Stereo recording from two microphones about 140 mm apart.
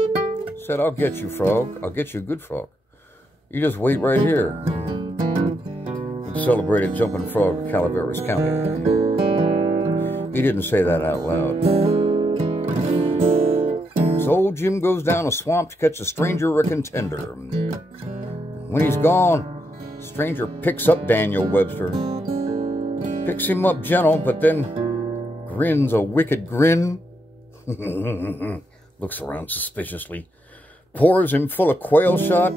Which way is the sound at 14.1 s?
15° left (ahead or behind).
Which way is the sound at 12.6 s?
60° right (ahead or behind).